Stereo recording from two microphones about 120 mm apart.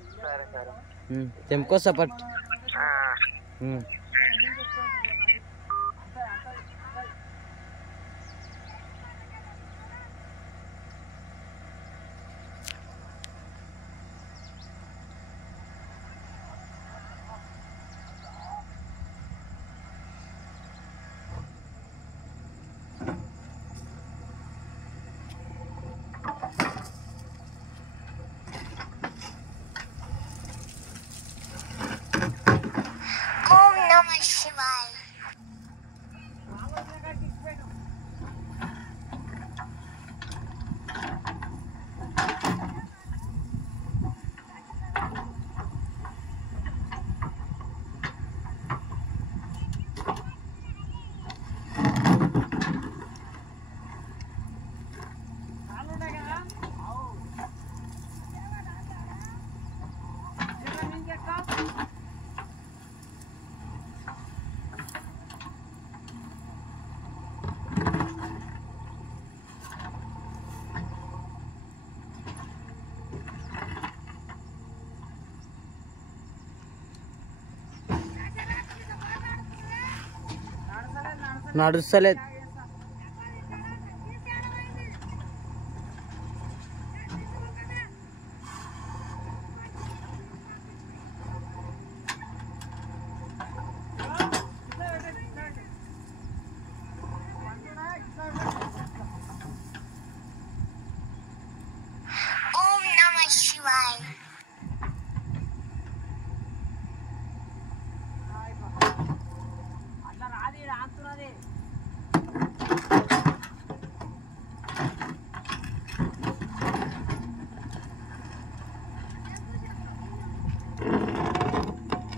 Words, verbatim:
సరే సరే తెంపుకొస్తా పట్ నడుస్తలేదు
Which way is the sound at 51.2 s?
5° left (ahead or behind).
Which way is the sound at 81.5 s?
30° right (ahead or behind).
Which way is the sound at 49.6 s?
Centre (ahead or behind).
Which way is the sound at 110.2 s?
20° left (ahead or behind).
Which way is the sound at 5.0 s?
30° right (ahead or behind).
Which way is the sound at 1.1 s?
30° right (ahead or behind).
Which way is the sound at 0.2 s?
50° right (ahead or behind).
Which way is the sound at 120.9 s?
10° left (ahead or behind).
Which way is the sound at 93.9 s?
5° left (ahead or behind).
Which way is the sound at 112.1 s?
5° left (ahead or behind).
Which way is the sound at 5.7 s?
30° right (ahead or behind).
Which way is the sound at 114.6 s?
10° left (ahead or behind).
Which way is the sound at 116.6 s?
5° left (ahead or behind).